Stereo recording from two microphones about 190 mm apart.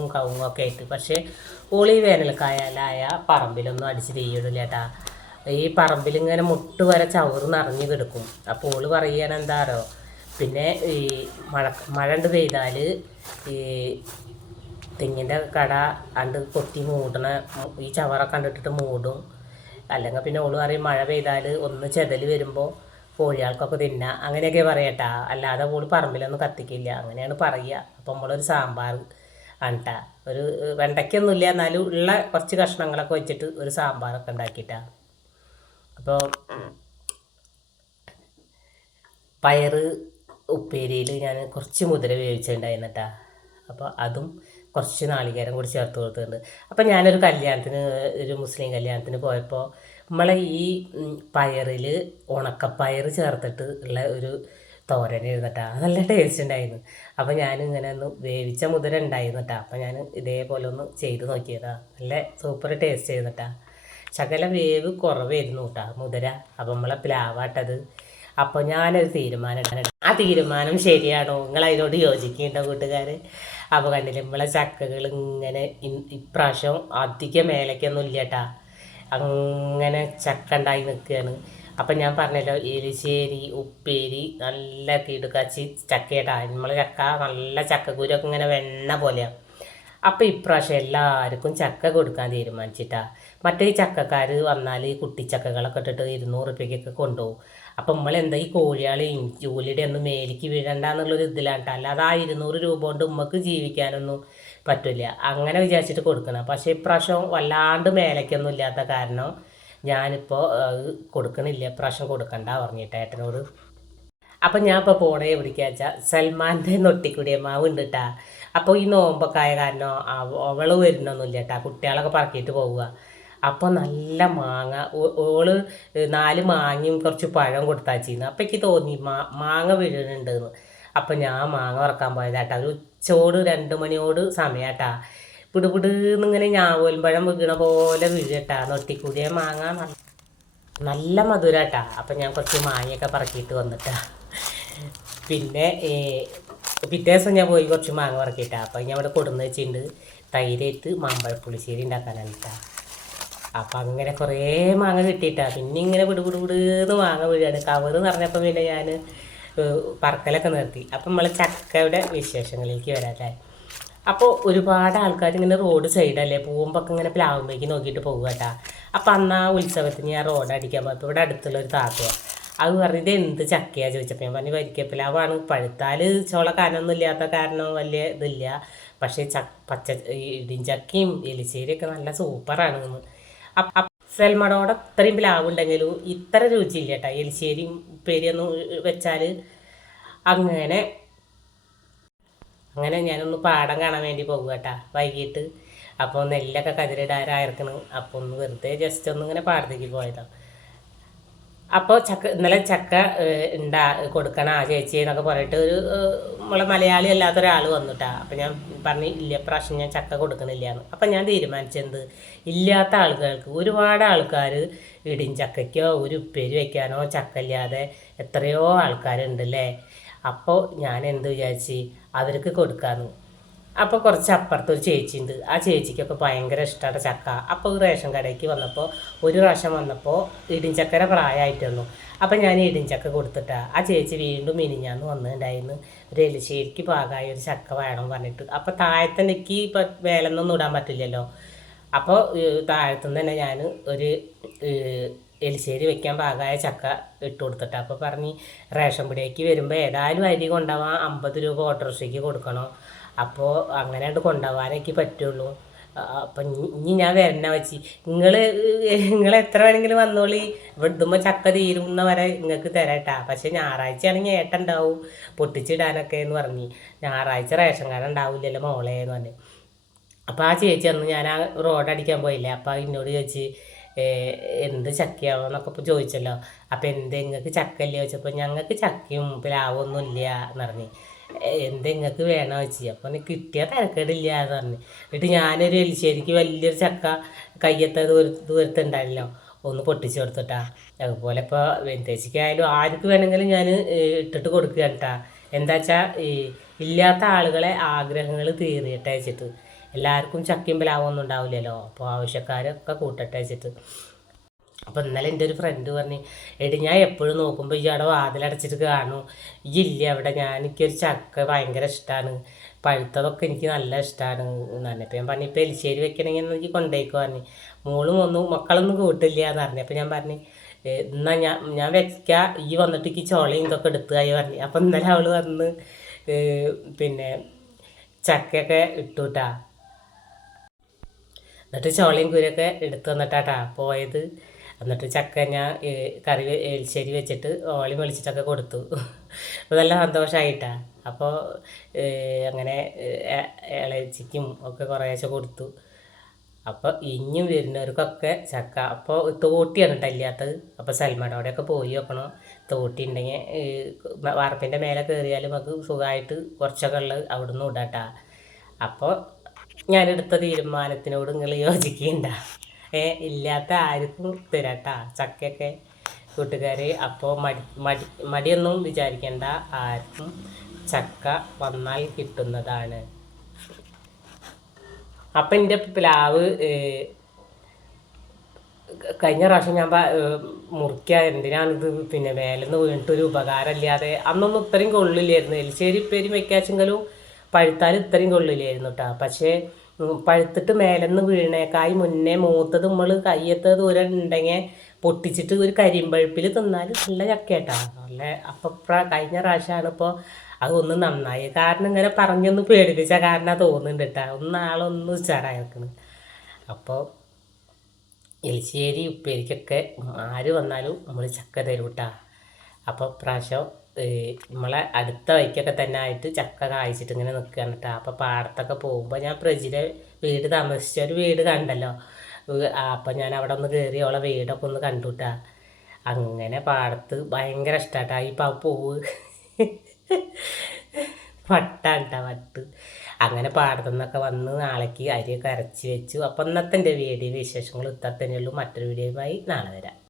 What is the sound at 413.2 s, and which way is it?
Speech, 10° right (ahead or behind).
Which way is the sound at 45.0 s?
10° right (ahead or behind).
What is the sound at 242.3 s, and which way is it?
Speech, 10° right (ahead or behind).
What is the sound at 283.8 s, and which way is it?
Speech, 10° right (ahead or behind).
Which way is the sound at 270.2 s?
10° right (ahead or behind).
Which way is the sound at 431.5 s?
10° right (ahead or behind).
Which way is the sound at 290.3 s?
15° right (ahead or behind).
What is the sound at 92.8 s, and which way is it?
Speech, 10° right (ahead or behind).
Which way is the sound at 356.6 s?
10° right (ahead or behind).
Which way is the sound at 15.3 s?
10° right (ahead or behind).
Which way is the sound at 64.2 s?
10° right (ahead or behind).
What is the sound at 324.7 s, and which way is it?
Speech, 15° right (ahead or behind).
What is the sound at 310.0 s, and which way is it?
Speech, 10° right (ahead or behind).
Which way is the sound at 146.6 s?
10° left (ahead or behind).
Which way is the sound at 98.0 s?
10° right (ahead or behind).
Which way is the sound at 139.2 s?
10° right (ahead or behind).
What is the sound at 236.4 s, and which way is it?
Speech, 10° right (ahead or behind).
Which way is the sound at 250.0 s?
10° right (ahead or behind).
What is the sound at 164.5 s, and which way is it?
Speech, 10° right (ahead or behind).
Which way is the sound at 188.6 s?
10° right (ahead or behind).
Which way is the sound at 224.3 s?
10° right (ahead or behind).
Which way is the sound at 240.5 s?
10° right (ahead or behind).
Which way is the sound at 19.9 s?
10° right (ahead or behind).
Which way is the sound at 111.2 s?
10° right (ahead or behind).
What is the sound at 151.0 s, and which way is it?
Speech, centre (ahead or behind).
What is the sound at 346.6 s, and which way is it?
Speech, 10° right (ahead or behind).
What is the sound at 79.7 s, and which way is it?
Speech, 10° right (ahead or behind).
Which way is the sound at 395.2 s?
10° right (ahead or behind).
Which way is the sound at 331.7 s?
10° right (ahead or behind).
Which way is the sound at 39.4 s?
5° right (ahead or behind).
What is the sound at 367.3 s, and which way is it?
Speech, 10° right (ahead or behind).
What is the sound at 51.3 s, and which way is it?
Speech, 10° right (ahead or behind).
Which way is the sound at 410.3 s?
10° right (ahead or behind).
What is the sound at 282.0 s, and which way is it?
Speech, 10° right (ahead or behind).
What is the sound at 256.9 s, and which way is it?
Speech, 15° right (ahead or behind).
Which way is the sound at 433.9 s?
10° right (ahead or behind).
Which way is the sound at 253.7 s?
10° right (ahead or behind).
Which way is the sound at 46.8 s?
10° right (ahead or behind).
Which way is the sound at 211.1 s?
10° right (ahead or behind).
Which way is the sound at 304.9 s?
10° right (ahead or behind).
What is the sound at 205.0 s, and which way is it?
Speech, 5° right (ahead or behind).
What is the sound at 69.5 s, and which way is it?
Speech, 10° right (ahead or behind).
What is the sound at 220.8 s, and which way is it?
Speech, 10° right (ahead or behind).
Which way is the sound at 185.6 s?
10° right (ahead or behind).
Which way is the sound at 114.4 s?
10° right (ahead or behind).